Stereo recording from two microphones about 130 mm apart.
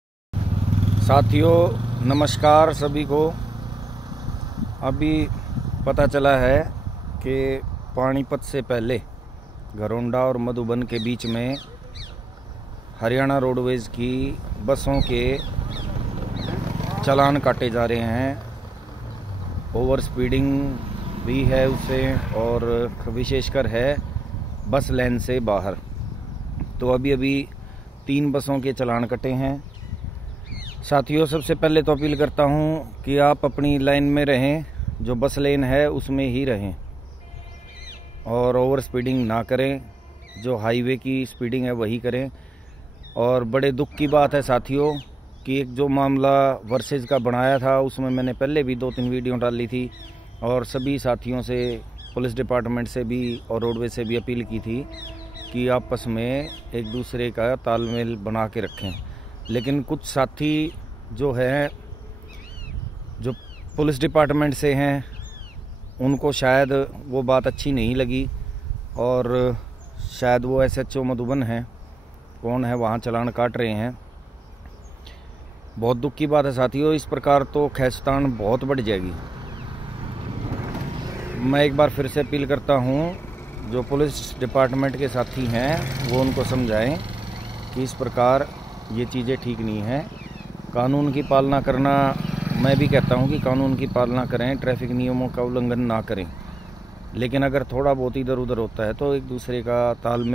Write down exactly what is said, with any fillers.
साथियों नमस्कार सभी को। अभी पता चला है कि पानीपत से पहले घरौंडा और मधुबन के बीच में हरियाणा रोडवेज़ की बसों के चालान काटे जा रहे हैं। ओवर स्पीडिंग भी है उससे और विशेषकर है बस लेन से बाहर। तो अभी अभी तीन बसों के चालान कटे हैं। साथियों सबसे पहले तो अपील करता हूं कि आप अपनी लाइन में रहें, जो बस लेन है उसमें ही रहें और ओवर स्पीडिंग ना करें। जो हाईवे की स्पीडिंग है वही करें। और बड़े दुख की बात है साथियों कि एक जो मामला वर्सेज का बनाया था उसमें मैंने पहले भी दो तीन वीडियो डाली थी और सभी साथियों से, पुलिस डिपार्टमेंट से भी और रोडवेज से भी अपील की थी कि आपस में एक दूसरे का तालमेल बना के रखें। लेकिन कुछ साथी जो है जो पुलिस डिपार्टमेंट से हैं उनको शायद वो बात अच्छी नहीं लगी और शायद वो एस एच ओ मधुबन हैं, कौन है, वहाँ चालान काट रहे हैं। बहुत दुख की बात है साथियों। इस प्रकार तो खींचतान बहुत बढ़ जाएगी। मैं एक बार फिर से अपील करता हूँ, जो पुलिस डिपार्टमेंट के साथी हैं वो उनको समझाएं कि इस प्रकार ये चीज़ें ठीक नहीं हैं। कानून की पालना करना, मैं भी कहता हूँ कि कानून की पालना करें, ट्रैफिक नियमों का उल्लंघन ना करें। लेकिन अगर थोड़ा बहुत इधर उधर होता है तो एक दूसरे का तालमेल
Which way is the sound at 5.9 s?
Centre (ahead or behind).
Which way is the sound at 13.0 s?
5° left (ahead or behind).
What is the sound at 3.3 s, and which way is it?
Vehicle, 35° right (ahead or behind).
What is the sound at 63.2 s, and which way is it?
Speech, 5° left (ahead or behind).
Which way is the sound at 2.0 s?
5° left (ahead or behind).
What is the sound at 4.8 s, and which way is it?
Speech, 5° right (ahead or behind).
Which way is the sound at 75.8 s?
5° left (ahead or behind).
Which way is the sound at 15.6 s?
50° right (ahead or behind).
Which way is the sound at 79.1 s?
35° right (ahead or behind).